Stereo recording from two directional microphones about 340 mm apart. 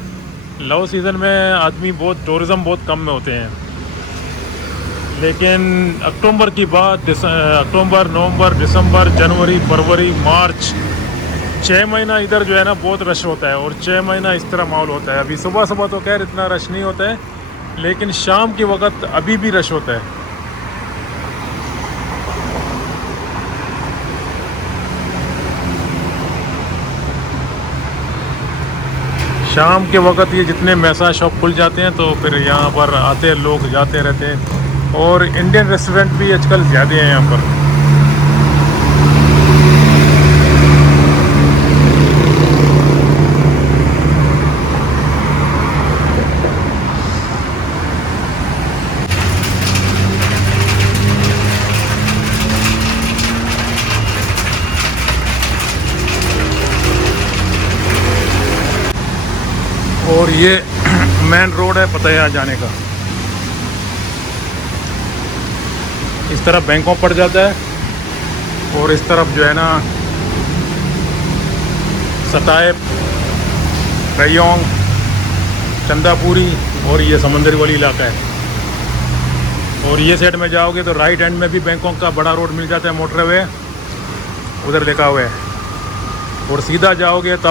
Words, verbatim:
Love season में आदमी बहुत टूरिज़म बहुत कम में होते हैं, लेकिन अक्टूबर की बाद अक्टूबर, नवंबर, दिसंबर, जनवरी, फरवरी, मार्च, छः महीना इधर जो है ना बहुत रश होता है। और छः महीना इस तरह माहौल होता है। अभी सुबह सुबह तो खैर इतना रश नहीं होता है, लेकिन शाम के वक्त अभी भी रश होता है। शाम के वक्त ये जितने मैसा शॉप खुल जाते हैं तो फिर यहाँ पर आते हैं लोग, जाते रहते हैं। और इंडियन रेस्टोरेंट भी आजकल ज़्यादा हैं यहाँ पर। और ये मेन रोड है पताया जाने का। इस तरफ बैंकॉक पड़ जाता है और इस तरफ जो है ना सताइप, रयोंग, चंदापुरी और ये समंदरी वाली इलाका है। और ये साइड में जाओगे तो राइट हैंड में भी बैंकॉक का बड़ा रोड मिल जाता है, मोटरवे उधर लिखा हुआ है। और सीधा जाओगे तब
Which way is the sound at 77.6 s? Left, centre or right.
Centre.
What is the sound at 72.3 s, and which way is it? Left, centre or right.
Speech, centre.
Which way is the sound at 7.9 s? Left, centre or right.
Centre.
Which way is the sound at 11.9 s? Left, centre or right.
Centre.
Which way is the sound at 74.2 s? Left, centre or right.
Centre.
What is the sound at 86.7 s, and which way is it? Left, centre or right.
Speech, centre.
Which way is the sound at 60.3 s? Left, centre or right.
Centre.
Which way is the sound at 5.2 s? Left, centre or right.
Left.